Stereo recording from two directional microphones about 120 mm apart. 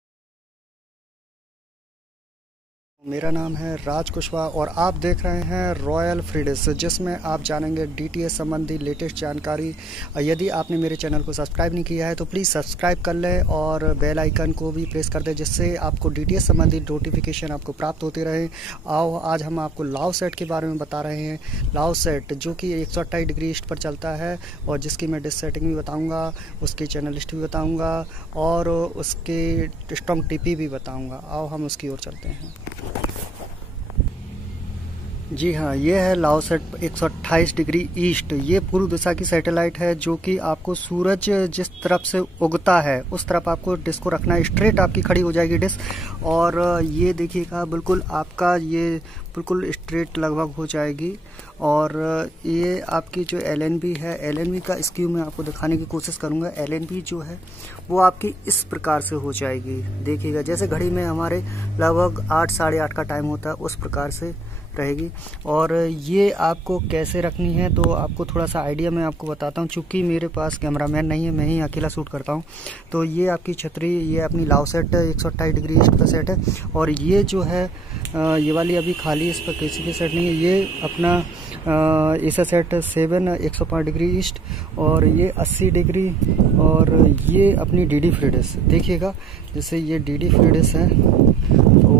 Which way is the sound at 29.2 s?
5° right (ahead or behind).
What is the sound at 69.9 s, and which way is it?
Speech, 5° left (ahead or behind).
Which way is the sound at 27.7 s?
10° right (ahead or behind).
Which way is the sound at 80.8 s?
20° right (ahead or behind).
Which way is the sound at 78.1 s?
20° right (ahead or behind).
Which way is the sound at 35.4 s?
5° left (ahead or behind).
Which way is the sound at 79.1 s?
Centre (ahead or behind).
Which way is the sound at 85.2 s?
20° right (ahead or behind).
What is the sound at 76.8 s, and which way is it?
Speech, 10° left (ahead or behind).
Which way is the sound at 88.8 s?
Centre (ahead or behind).